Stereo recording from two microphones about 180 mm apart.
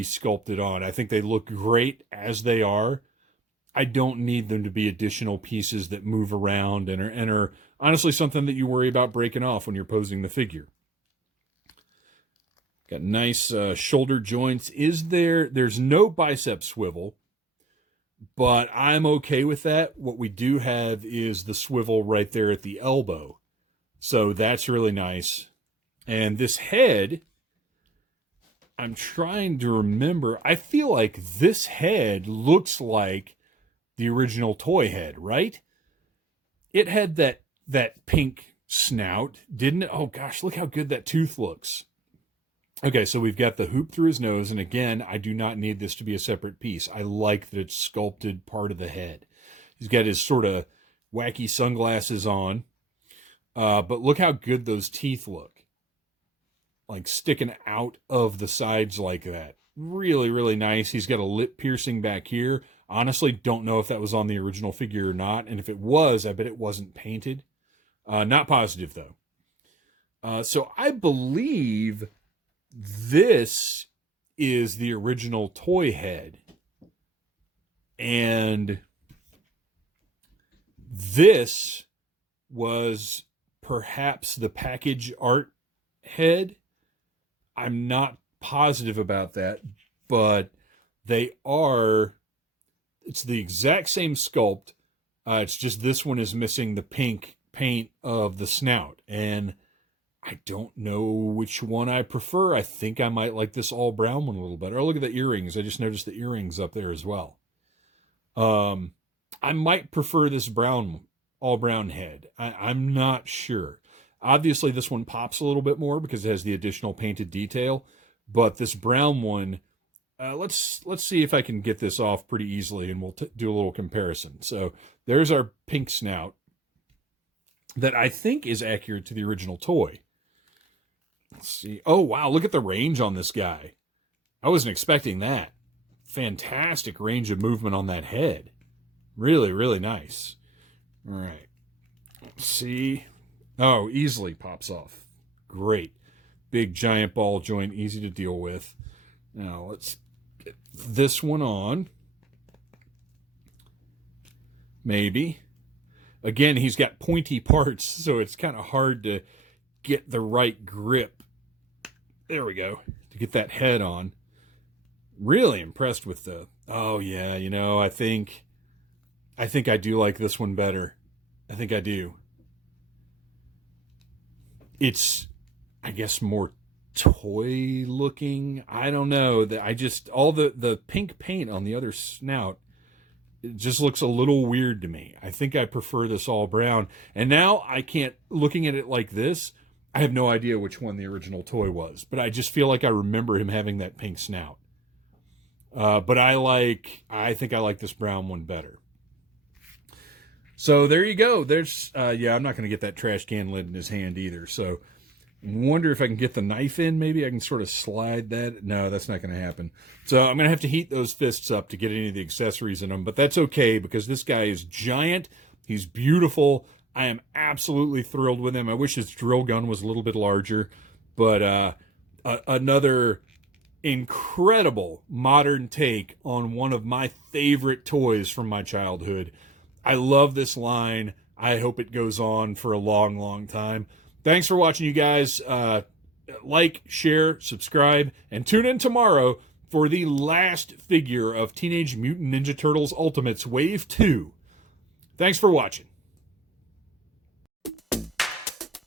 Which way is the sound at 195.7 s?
40° right (ahead or behind).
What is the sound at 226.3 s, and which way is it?
Speech, 45° right (ahead or behind).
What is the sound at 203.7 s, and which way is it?
Speech, 60° right (ahead or behind).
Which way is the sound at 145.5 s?
40° right (ahead or behind).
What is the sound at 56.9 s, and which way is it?
Speech, 40° right (ahead or behind).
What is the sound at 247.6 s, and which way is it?
Music, centre (ahead or behind).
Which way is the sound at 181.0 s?
45° right (ahead or behind).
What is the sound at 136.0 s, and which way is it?
Speech, 35° right (ahead or behind).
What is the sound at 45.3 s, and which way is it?
Speech, 40° right (ahead or behind).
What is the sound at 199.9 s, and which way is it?
Speech, 60° right (ahead or behind).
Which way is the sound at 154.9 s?
45° right (ahead or behind).